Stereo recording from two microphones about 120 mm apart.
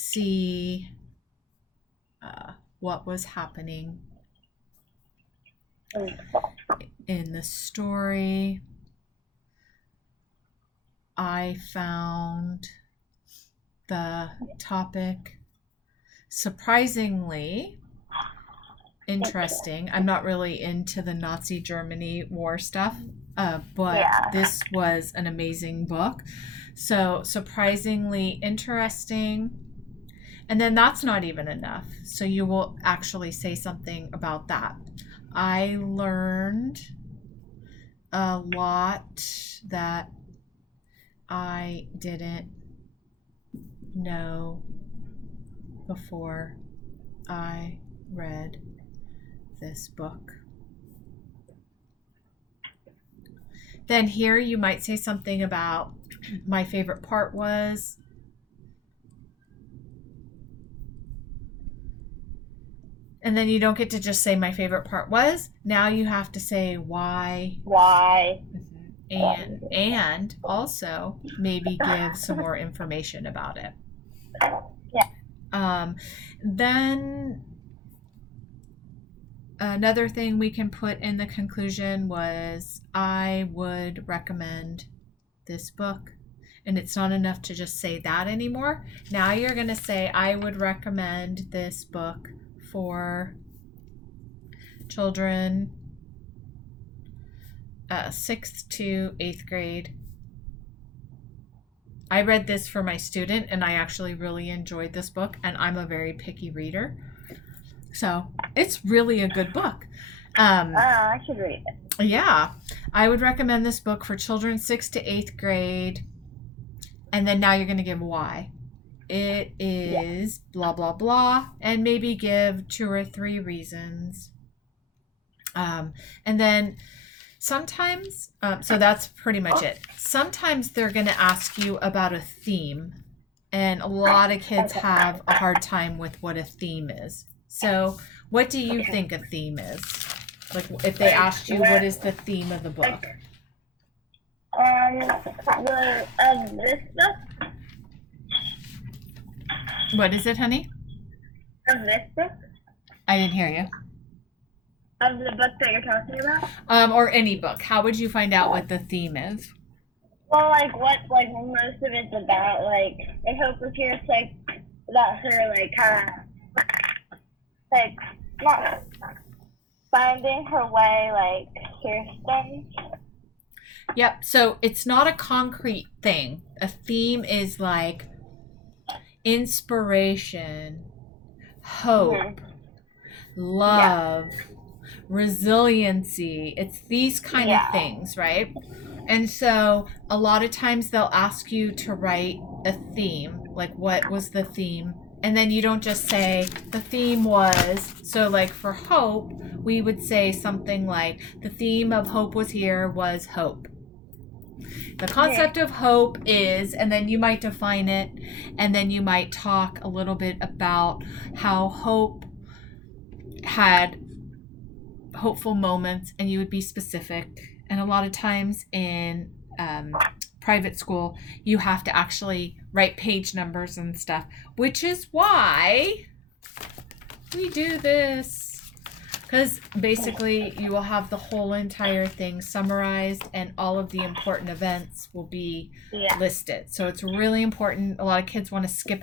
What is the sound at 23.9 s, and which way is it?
Speech, 35° right (ahead or behind).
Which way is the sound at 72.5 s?
30° left (ahead or behind).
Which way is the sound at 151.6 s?
35° right (ahead or behind).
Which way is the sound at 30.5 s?
30° left (ahead or behind).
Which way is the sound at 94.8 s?
25° left (ahead or behind).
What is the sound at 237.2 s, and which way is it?
Speech, 25° left (ahead or behind).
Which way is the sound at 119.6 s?
30° left (ahead or behind).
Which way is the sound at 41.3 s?
30° left (ahead or behind).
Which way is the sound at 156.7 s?
25° left (ahead or behind).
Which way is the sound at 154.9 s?
40° right (ahead or behind).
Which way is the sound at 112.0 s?
30° left (ahead or behind).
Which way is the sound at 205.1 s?
25° left (ahead or behind).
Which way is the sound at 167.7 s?
40° right (ahead or behind).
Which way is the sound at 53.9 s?
25° left (ahead or behind).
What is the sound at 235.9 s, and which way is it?
Speech, 40° right (ahead or behind).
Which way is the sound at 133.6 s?
25° left (ahead or behind).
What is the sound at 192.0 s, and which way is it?
A woman's voice, 30° left (ahead or behind).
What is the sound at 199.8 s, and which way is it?
A woman's voice, 30° left (ahead or behind).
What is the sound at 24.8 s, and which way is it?
A woman's voice, 30° left (ahead or behind).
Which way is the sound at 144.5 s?
40° right (ahead or behind).